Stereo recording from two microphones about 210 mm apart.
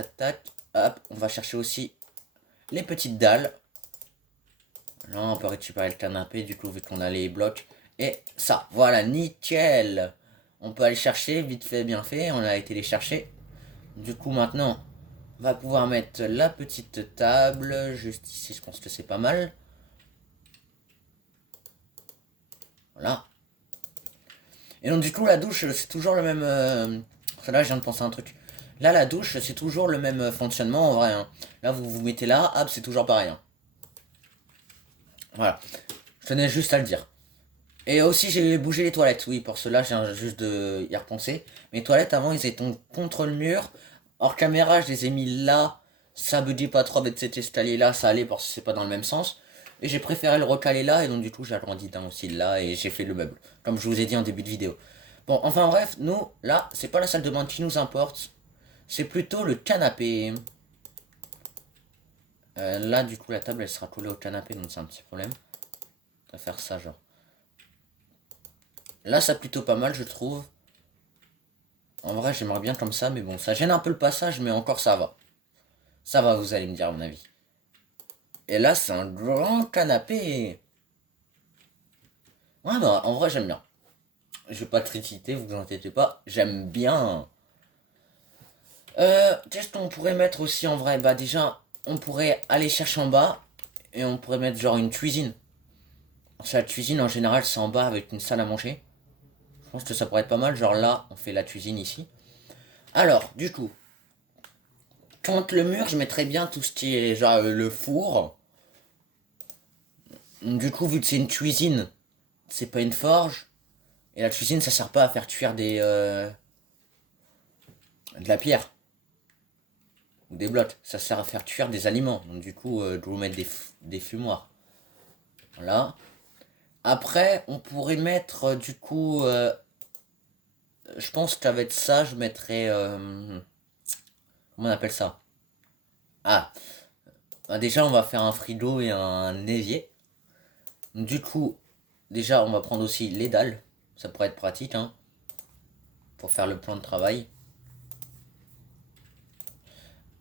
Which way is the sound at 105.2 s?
45° right (ahead or behind).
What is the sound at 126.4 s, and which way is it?
Speech, 50° right (ahead or behind).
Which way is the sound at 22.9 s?
50° right (ahead or behind).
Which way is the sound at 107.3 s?
50° right (ahead or behind).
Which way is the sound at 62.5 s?
50° right (ahead or behind).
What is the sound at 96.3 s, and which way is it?
Speech, 50° right (ahead or behind).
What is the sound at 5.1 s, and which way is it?
Speech, 50° right (ahead or behind).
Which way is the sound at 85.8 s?
50° right (ahead or behind).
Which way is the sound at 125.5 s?
50° right (ahead or behind).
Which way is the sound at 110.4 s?
50° right (ahead or behind).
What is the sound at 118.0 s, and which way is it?
Speech, 50° right (ahead or behind).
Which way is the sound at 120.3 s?
50° right (ahead or behind).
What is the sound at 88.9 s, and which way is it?
Speech, 50° right (ahead or behind).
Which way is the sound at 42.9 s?
50° right (ahead or behind).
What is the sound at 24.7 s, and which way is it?
Speech, 50° right (ahead or behind).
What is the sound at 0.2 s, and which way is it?
Speech, 50° right (ahead or behind).